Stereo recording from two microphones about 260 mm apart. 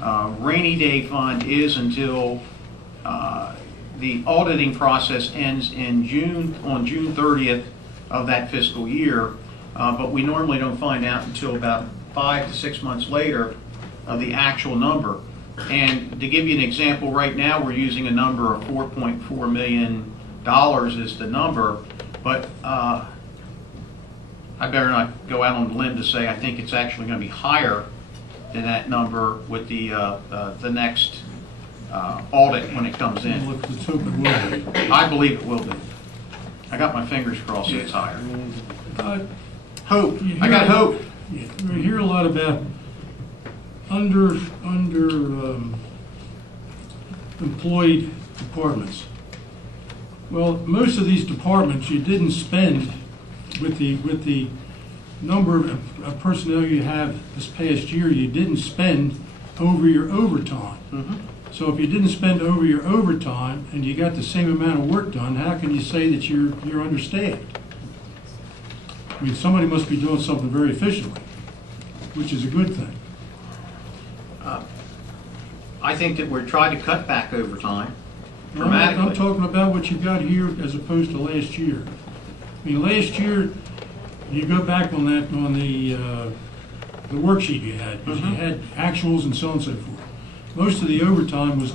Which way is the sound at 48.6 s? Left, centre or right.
Centre.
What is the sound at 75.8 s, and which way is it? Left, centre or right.
A man's voice, centre.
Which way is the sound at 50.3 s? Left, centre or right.
Centre.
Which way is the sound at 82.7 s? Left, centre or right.
Centre.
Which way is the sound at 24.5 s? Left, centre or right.
Centre.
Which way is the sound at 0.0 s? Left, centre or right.
Centre.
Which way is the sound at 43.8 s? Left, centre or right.
Centre.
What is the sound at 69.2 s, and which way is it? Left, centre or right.
A man's voice, centre.